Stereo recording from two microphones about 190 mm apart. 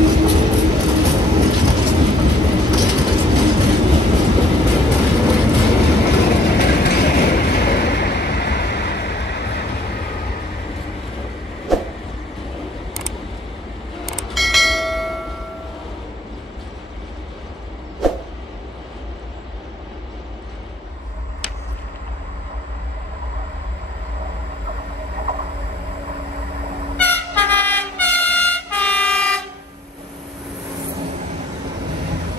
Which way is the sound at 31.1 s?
35° right (ahead or behind).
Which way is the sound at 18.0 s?
Centre (ahead or behind).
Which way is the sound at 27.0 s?
10° left (ahead or behind).